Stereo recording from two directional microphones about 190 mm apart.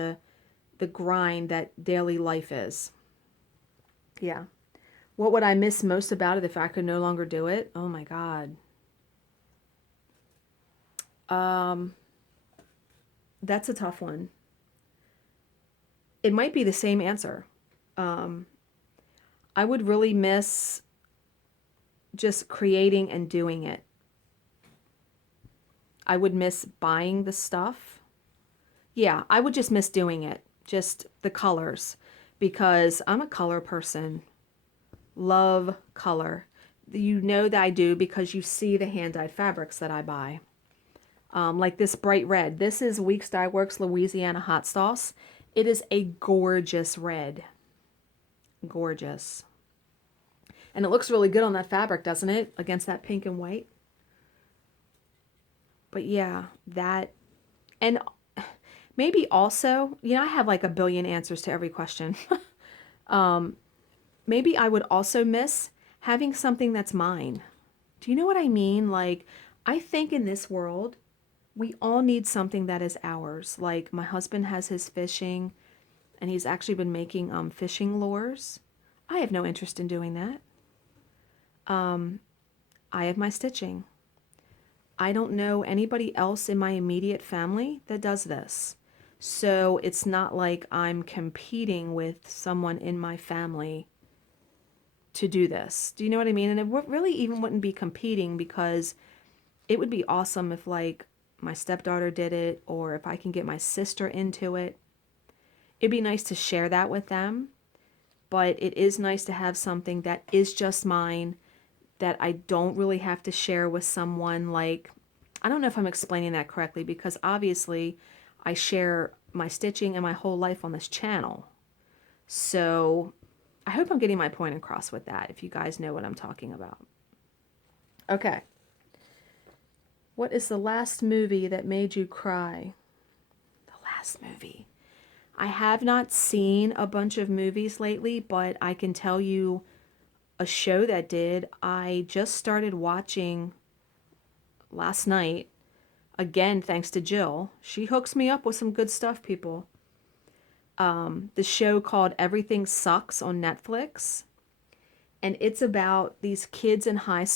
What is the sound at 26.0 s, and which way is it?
A woman's voice, 30° left (ahead or behind).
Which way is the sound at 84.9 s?
35° left (ahead or behind).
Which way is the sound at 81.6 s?
35° left (ahead or behind).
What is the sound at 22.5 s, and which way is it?
A woman's voice, 35° left (ahead or behind).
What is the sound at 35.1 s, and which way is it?
A woman's voice, 35° left (ahead or behind).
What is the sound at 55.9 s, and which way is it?
A woman's voice, 30° left (ahead or behind).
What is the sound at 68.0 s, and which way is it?
Speech, 35° left (ahead or behind).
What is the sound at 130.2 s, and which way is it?
Speech, 20° left (ahead or behind).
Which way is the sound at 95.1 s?
35° left (ahead or behind).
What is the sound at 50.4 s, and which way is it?
A woman's voice, 30° left (ahead or behind).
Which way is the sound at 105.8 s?
35° left (ahead or behind).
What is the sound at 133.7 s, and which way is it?
Whispering, 30° left (ahead or behind).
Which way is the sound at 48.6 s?
35° left (ahead or behind).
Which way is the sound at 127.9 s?
20° left (ahead or behind).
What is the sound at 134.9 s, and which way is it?
Speech, 35° left (ahead or behind).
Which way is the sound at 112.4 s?
40° left (ahead or behind).